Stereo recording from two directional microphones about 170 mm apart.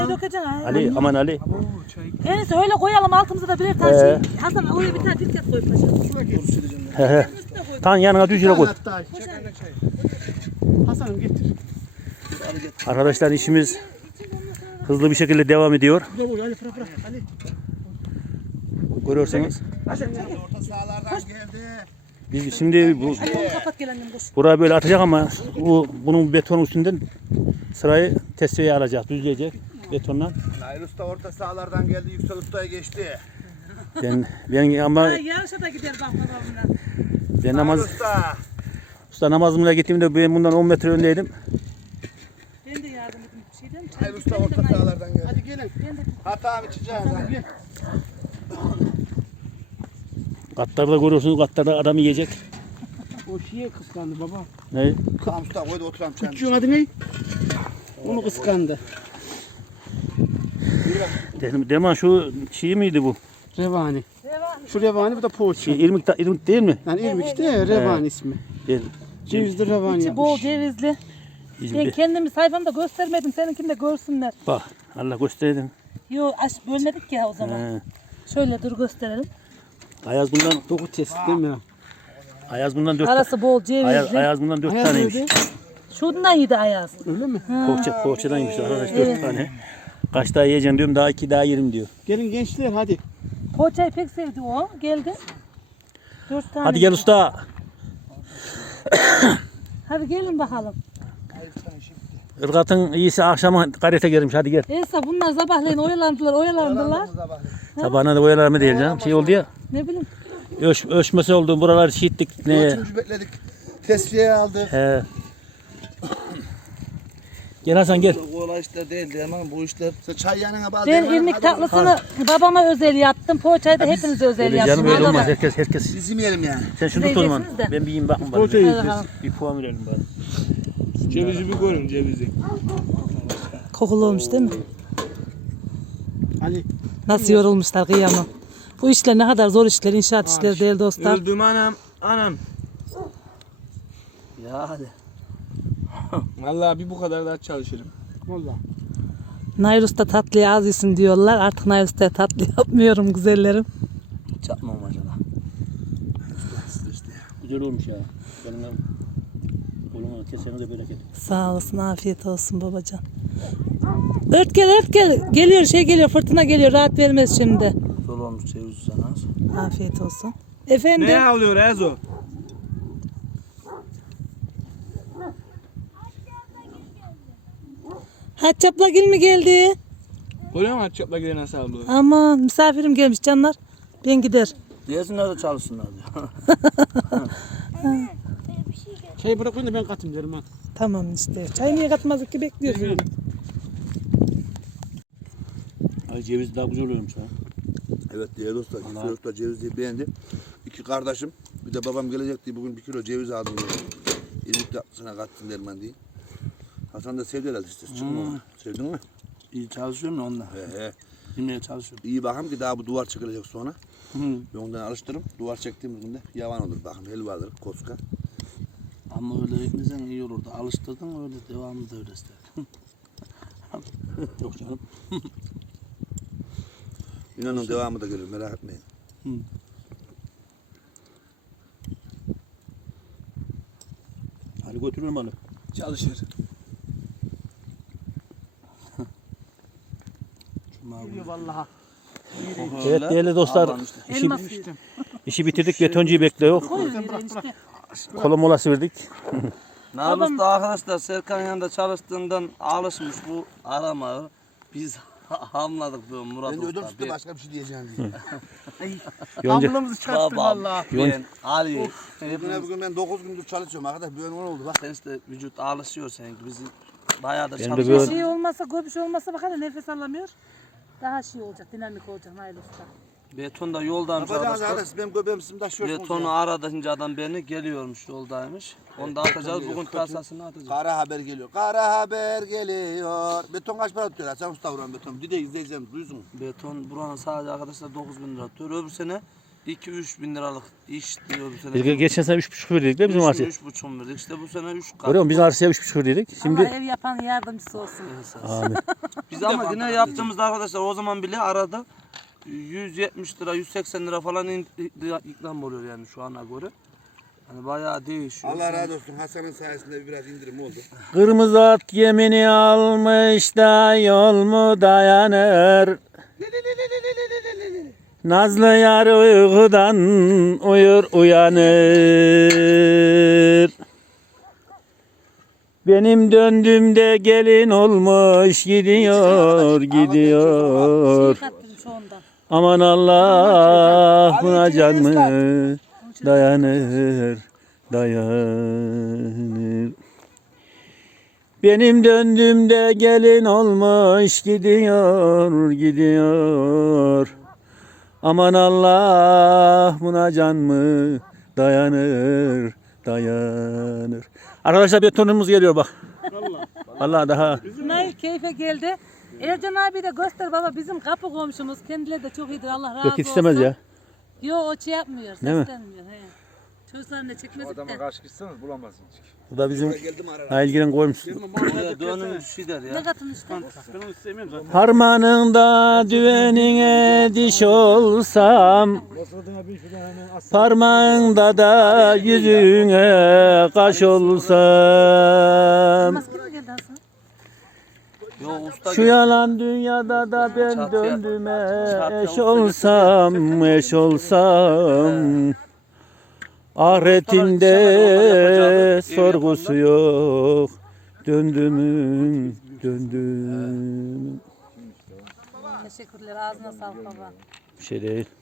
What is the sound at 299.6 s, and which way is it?
Speech, 5° left (ahead or behind).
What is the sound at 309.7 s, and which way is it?
Goat, 90° right.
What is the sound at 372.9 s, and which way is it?
Mantra, 20° right (ahead or behind).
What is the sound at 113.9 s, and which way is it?
Speech, 75° right (ahead or behind).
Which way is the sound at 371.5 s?
25° right (ahead or behind).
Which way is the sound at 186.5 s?
30° right (ahead or behind).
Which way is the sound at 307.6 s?
15° right (ahead or behind).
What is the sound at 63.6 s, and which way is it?
Speech, 30° left (ahead or behind).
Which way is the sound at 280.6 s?
30° right (ahead or behind).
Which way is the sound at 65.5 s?
15° right (ahead or behind).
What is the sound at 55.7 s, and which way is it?
Speech, 60° right (ahead or behind).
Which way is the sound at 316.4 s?
90° right.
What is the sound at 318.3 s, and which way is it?
Mantra, 20° right (ahead or behind).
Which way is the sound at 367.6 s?
5° right (ahead or behind).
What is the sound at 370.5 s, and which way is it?
Mantra, 15° right (ahead or behind).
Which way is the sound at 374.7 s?
20° right (ahead or behind).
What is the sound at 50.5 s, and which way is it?
Speech, 25° right (ahead or behind).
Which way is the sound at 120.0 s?
90° right.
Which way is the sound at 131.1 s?
55° left (ahead or behind).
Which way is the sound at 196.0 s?
75° right (ahead or behind).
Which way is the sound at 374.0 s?
10° left (ahead or behind).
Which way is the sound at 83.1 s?
20° right (ahead or behind).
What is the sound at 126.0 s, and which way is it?
Speech, 90° right.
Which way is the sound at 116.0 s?
90° right.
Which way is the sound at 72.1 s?
5° right (ahead or behind).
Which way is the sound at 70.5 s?
Centre (ahead or behind).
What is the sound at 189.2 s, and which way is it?
Speech, 30° right (ahead or behind).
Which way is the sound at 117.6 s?
35° right (ahead or behind).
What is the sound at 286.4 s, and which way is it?
Speech, 5° right (ahead or behind).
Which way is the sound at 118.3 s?
55° right (ahead or behind).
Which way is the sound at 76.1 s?
40° right (ahead or behind).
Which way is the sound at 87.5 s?
15° right (ahead or behind).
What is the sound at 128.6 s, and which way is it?
Speech, 10° right (ahead or behind).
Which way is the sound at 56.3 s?
50° left (ahead or behind).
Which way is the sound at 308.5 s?
60° right (ahead or behind).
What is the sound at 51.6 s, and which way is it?
Speech, 50° right (ahead or behind).